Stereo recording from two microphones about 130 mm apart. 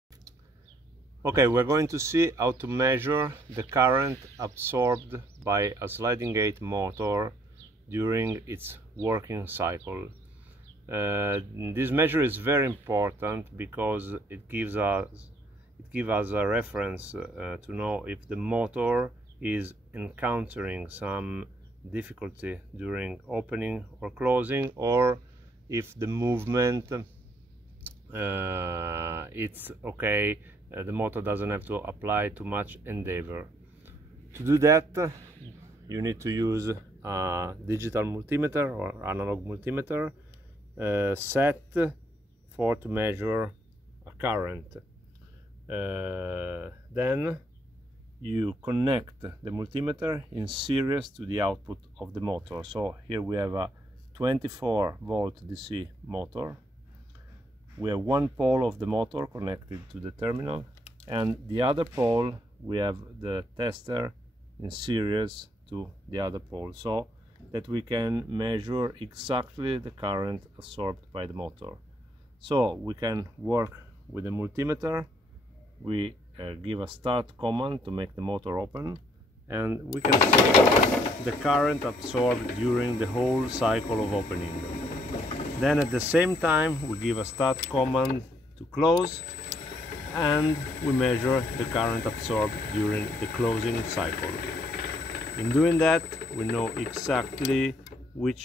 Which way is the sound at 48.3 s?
30° right (ahead or behind).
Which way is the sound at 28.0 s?
15° right (ahead or behind).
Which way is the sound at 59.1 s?
30° right (ahead or behind).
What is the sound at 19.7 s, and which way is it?
Speech, 10° right (ahead or behind).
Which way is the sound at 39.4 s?
15° right (ahead or behind).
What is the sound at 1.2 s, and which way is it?
Speech, 20° right (ahead or behind).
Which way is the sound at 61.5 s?
45° right (ahead or behind).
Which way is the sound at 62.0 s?
35° right (ahead or behind).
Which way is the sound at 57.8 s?
30° right (ahead or behind).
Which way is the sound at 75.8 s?
45° right (ahead or behind).